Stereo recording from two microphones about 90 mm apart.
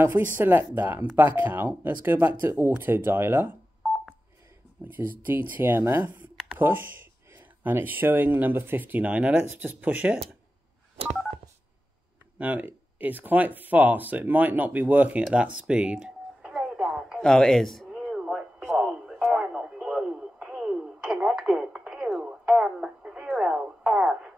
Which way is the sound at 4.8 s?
20° right (ahead or behind).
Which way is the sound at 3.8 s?
10° right (ahead or behind).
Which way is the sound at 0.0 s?
25° right (ahead or behind).